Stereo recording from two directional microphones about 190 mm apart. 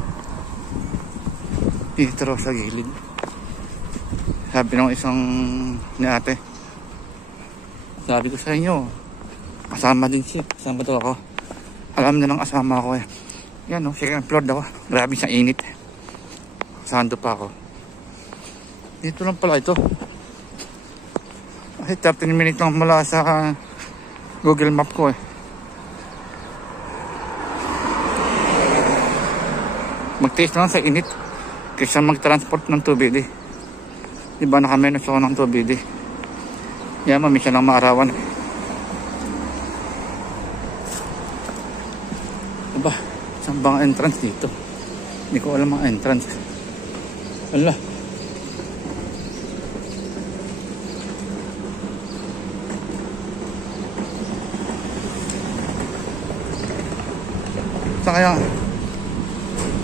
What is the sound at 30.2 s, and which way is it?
A man's voice, 5° left (ahead or behind).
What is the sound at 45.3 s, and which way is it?
Speech, 15° left (ahead or behind).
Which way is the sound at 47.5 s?
35° left (ahead or behind).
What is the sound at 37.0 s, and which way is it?
A man's voice, 5° left (ahead or behind).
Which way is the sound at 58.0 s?
Centre (ahead or behind).